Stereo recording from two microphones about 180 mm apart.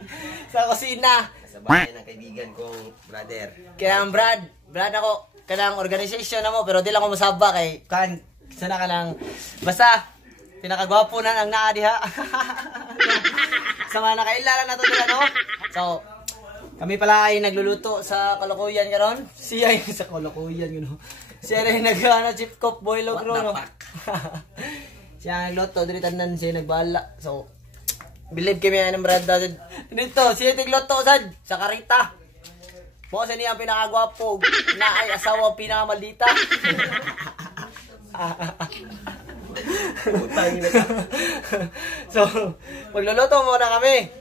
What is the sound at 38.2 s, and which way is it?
Speech, 10° left (ahead or behind).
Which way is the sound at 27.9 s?
5° left (ahead or behind).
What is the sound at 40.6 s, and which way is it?
Speech, 15° left (ahead or behind).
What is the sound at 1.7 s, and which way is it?
A man's voice, centre (ahead or behind).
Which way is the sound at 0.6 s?
15° left (ahead or behind).